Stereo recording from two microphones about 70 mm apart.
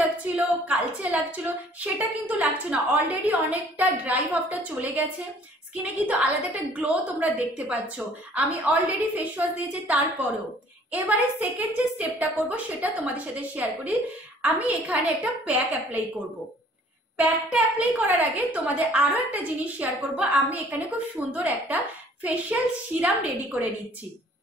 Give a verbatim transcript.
লাগছিল, কালচে লাগছিল, সেটা কিন্তু লাগছে না। অলরেডি অনেকটা ড্রাই ভাবটা চলে গেছে, স্কিনে কিন্তু আলাদা একটা গ্লো তোমরা দেখতে পাচ্ছ। আমি অলরেডি ফেস ওয়াশ দিয়েছি তারপরেও। এবারে সেকেন্ড যে স্টেপটা করব সেটা তোমাদের সাথে শেয়ার করি। আমি এখানে একটা প্যাক অ্যাপ্লাই করব। প্যাকটা অ্যাপ্লাই করার আগে তোমাদের আরো একটা জিনিস শেয়ার করব। আমি এখানে খুব সুন্দর একটা ফেশিয়াল সিরাম রেডি করে নিচ্ছি।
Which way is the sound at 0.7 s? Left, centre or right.
Right.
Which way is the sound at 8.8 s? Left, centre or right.
Right.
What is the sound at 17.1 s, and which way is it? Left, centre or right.
A woman's voice, right.